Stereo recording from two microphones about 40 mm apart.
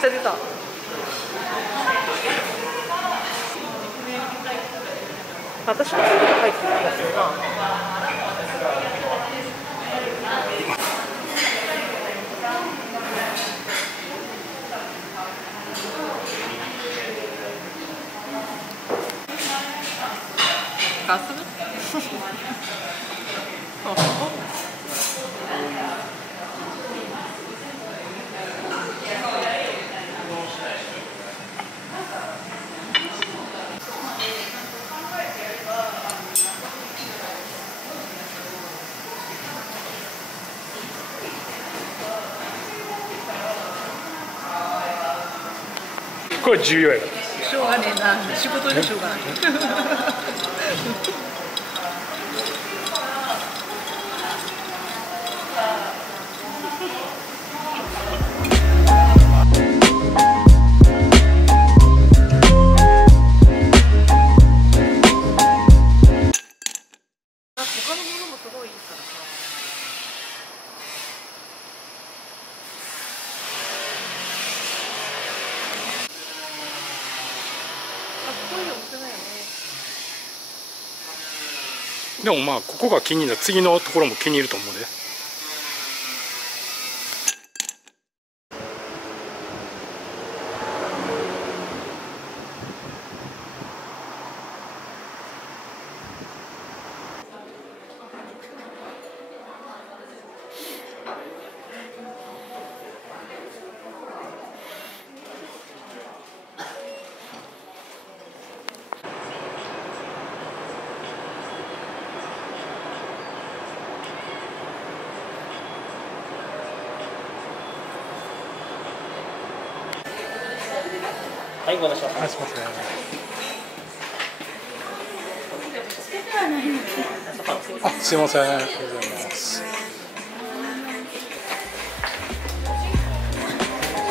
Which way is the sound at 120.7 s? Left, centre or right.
Centre.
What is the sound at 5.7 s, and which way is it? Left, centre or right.
Speech, centre.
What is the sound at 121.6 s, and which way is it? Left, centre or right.
Speech, centre.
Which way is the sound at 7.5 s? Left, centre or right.
Centre.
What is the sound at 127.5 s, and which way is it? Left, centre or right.
Speech, centre.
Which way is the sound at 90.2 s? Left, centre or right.
Right.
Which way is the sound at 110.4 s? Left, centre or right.
Right.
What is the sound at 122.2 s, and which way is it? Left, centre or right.
Speech, centre.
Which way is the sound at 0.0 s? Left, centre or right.
Centre.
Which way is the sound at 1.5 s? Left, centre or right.
Centre.